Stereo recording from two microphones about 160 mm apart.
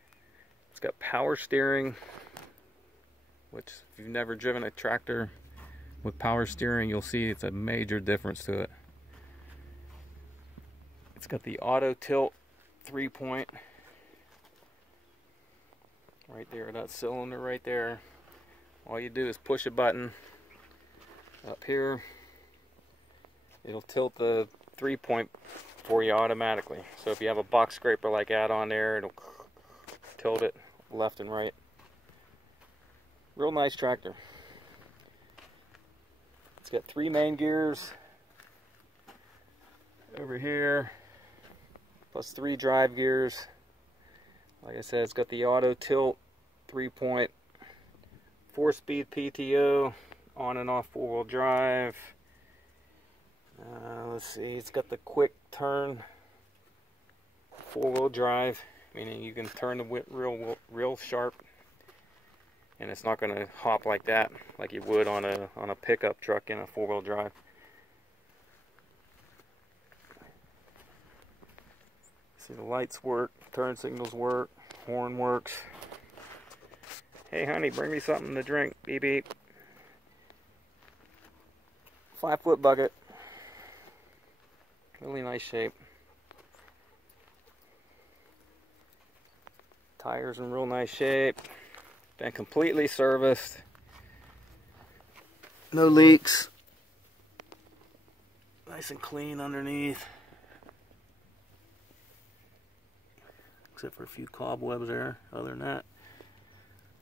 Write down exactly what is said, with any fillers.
It's got power steering, which if you've never driven a tractor with power steering, you'll see it's a major difference to it. It's got the auto tilt three point right there, that cylinder right there. All you do is push a button up here. It'll tilt the three point for you automatically. So if you have a box scraper like that on there, it'll tilt it left and right. Real nice tractor. It's got three main gears over here, plus three drive gears. Like I said, it's got the auto tilt three point, four speed P T O, on and off four wheel drive. Uh, let's see, it's got the quick turn four wheel drive, meaning you can turn the whip real real sharp, and it's not going to hop like that like you would on a on a pickup truck in a four wheel drive. See, the lights work, turn signals work, horn works. Hey honey, bring me something to drink, beep beep. Five foot bucket. Really nice shape. Tires in real nice shape. Been completely serviced. No leaks. Nice and clean underneath. Except for a few cobwebs there. Other than that,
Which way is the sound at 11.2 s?
10° left (ahead or behind).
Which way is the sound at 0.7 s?
10° right (ahead or behind).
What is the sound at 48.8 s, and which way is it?
Speech, 5° left (ahead or behind).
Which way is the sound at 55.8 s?
30° left (ahead or behind).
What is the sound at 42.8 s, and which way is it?
Speech, 25° right (ahead or behind).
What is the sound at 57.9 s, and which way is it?
Speech, 10° left (ahead or behind).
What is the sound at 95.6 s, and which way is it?
Speech, 25° left (ahead or behind).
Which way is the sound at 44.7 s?
25° right (ahead or behind).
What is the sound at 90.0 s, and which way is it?
Speech, 20° right (ahead or behind).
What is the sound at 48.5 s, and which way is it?
Speech, 15° right (ahead or behind).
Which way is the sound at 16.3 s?
10° left (ahead or behind).